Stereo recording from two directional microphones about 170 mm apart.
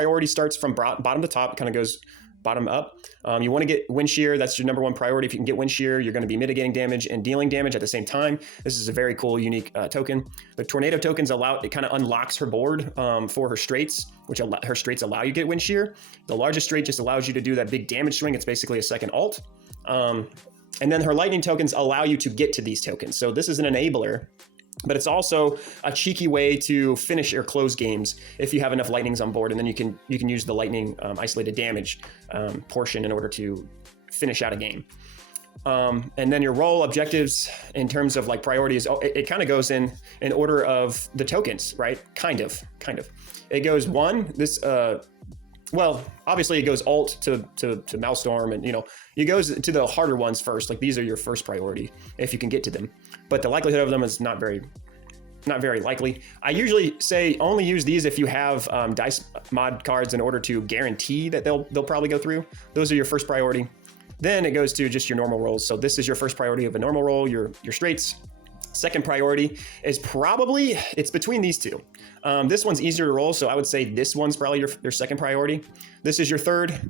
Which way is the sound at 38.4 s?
55° right (ahead or behind).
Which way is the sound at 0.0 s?
50° right (ahead or behind).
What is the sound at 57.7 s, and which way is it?
Speech, 50° right (ahead or behind).